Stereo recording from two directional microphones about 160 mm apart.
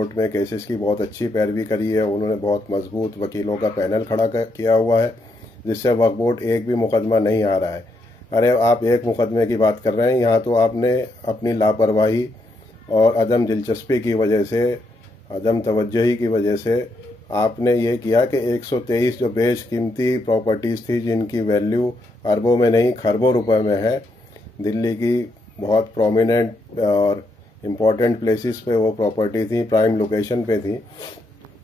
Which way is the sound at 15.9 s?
20° left (ahead or behind).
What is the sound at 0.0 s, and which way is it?
Speech, 25° left (ahead or behind).